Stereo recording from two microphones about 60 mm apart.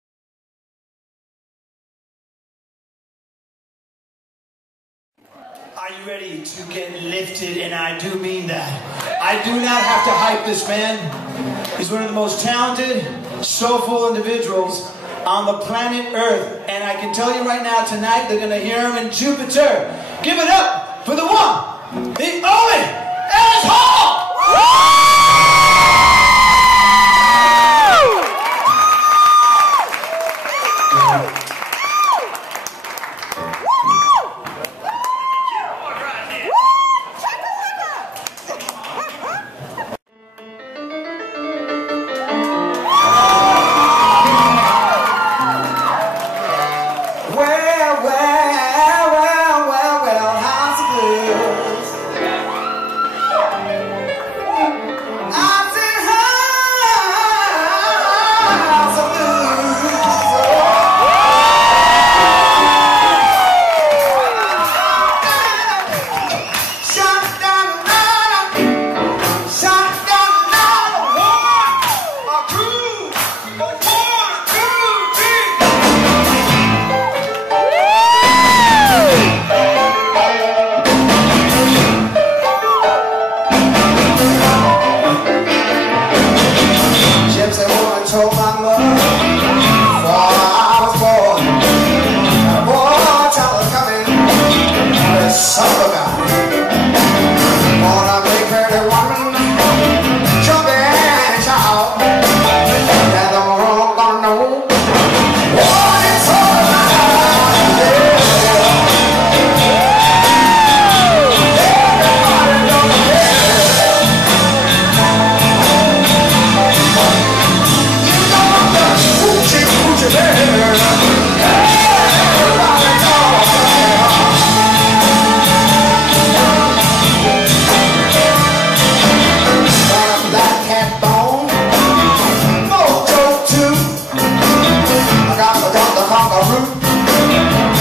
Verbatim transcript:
Are you ready to get lifted? And I do mean that. I do not have to hype this man. He's one of the most talented, soulful individuals on the planet Earth. And I can tell you right now, tonight, they're going to hear him in Jupiter. Give it up for the one, the only, Ellis Hall!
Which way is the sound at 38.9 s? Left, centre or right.
Right.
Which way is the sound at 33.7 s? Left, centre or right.
Right.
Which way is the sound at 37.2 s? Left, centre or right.
Right.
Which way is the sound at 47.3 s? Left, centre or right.
Right.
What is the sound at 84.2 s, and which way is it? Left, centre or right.
Music, centre.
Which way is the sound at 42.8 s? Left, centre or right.
Right.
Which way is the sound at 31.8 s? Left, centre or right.
Right.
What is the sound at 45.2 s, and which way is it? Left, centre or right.
Music, centre.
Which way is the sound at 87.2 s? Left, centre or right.
Centre.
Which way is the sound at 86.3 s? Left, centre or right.
Centre.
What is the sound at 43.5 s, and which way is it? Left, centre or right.
Music, centre.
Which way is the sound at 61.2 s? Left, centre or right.
Centre.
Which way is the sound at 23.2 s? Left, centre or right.
Centre.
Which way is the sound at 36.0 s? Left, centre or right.
Centre.